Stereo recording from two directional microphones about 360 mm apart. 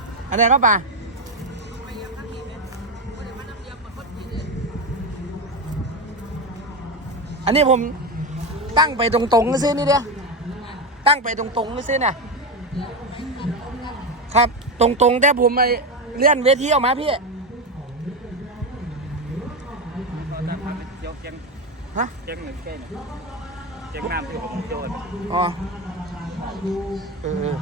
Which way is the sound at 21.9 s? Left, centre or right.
Right.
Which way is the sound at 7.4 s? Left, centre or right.
Centre.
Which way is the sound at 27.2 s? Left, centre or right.
Centre.